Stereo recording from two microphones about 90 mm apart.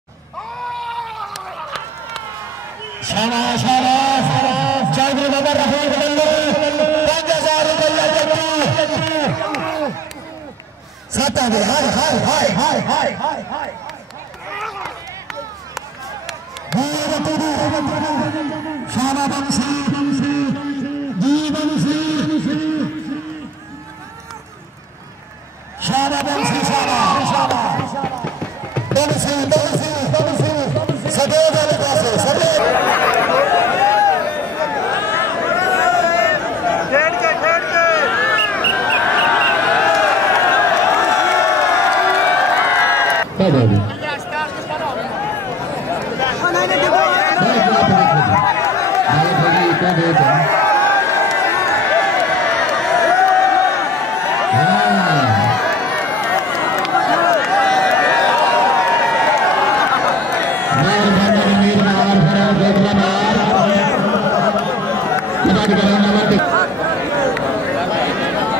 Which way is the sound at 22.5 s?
30° right (ahead or behind).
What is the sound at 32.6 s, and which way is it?
Chatter, 20° left (ahead or behind).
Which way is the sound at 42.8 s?
30° left (ahead or behind).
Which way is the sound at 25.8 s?
25° right (ahead or behind).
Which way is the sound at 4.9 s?
25° right (ahead or behind).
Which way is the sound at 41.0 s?
30° left (ahead or behind).